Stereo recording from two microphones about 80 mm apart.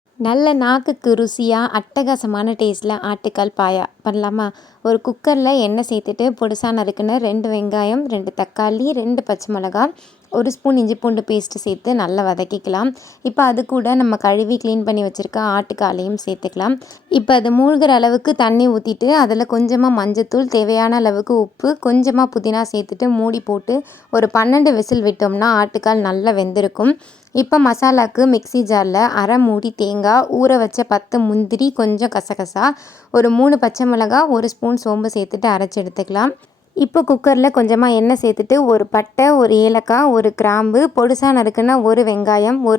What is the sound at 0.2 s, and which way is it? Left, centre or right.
A woman's voice, left.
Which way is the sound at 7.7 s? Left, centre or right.
Left.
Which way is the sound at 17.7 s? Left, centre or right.
Left.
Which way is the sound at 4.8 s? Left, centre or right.
Left.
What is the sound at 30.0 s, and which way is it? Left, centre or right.
A woman's voice, left.